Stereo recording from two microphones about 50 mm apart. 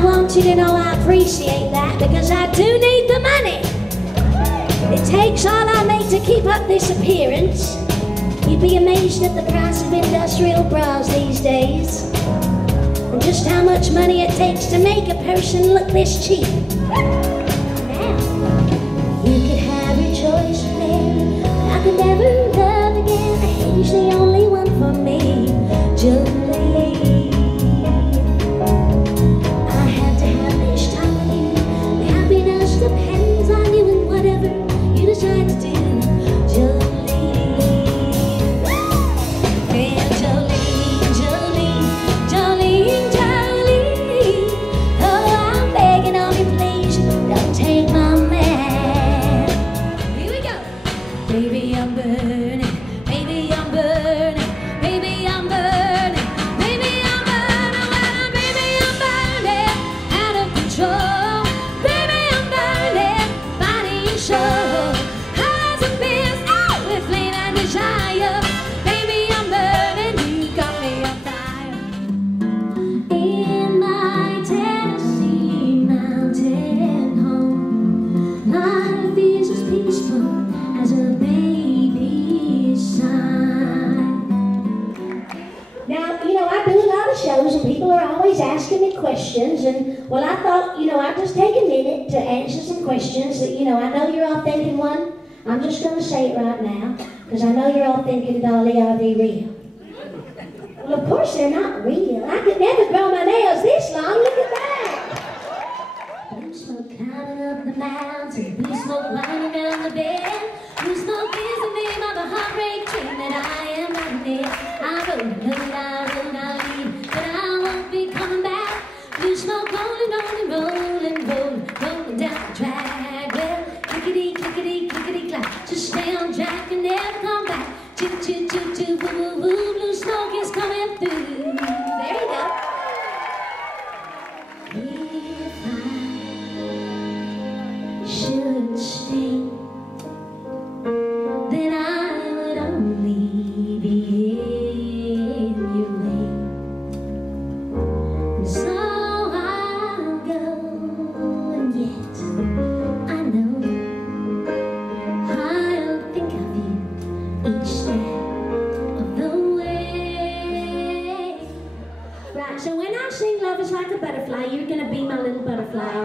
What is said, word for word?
I want you to know I appreciate that because I do need the money. It takes all I make to keep up this appearance. You'd be amazed at the price of industrial bras these days, and just how much money it takes to make a person look this cheap. Now, you could have your choice, man. I could never love again. He's the only one for me, Julie. I have to have this time with you. Happiness depends on you and whatever you decide to do, Julie. Baby, I'm burning, baby, I'm burning, baby, I'm burning, baby, I'm burning, well, baby, I'm burning, out of control, baby, I'm burning, body and soul, hearts and fears, oh, with flame and desire, baby, I'm burning, you got me on fire. In my Tennessee mountain home, life is as peaceful as a baby's sigh. Now, you know, I do a lot of shows and people are always asking me questions, and well, I thought, you know, I'd just take a minute to answer some questions that, you know, I know you're all thinking one. I'm just going to say it right now, because I know you're all thinking, Dolly, are they real? Well, of course they're not real. I could never grow my nails this long. Look at that. Blue smoke climbing up the mountain, blue smoke lining down the bed. Blue smoke is the name of a heartbreak train that I am riding in. I rode, I rode, I rode, I leave, but I won't be coming back. Blue smoke rolling, rolling, rolling, rolling, rolling down the track. Well, clickety, clickety, clickety, clack. Just stay on track and never come back. Choo, choo, choo, choo, woo, woo, woo. Blue smoke is coming through. There you go. If I should stay, then I would only be in your way. And so I'll go, and yet I know I'll think of you each step of the way. Right, so when I sing Love is Like a Butterfly, you're gonna be my little butterfly.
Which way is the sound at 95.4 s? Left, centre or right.
Centre.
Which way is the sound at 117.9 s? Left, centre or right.
Centre.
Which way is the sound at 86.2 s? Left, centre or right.
Centre.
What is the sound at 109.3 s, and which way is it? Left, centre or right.
Child singing, centre.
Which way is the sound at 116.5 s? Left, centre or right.
Centre.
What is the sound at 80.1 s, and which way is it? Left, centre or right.
Music, centre.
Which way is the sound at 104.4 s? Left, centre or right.
Centre.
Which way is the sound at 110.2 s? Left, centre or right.
Left.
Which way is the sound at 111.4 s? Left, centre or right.
Centre.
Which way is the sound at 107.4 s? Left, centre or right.
Centre.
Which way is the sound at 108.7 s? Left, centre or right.
Centre.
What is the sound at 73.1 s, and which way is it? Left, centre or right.
Music, centre.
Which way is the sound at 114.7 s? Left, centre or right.
Centre.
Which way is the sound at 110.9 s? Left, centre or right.
Centre.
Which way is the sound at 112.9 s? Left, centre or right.
Centre.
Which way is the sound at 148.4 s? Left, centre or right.
Centre.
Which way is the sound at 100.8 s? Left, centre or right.
Centre.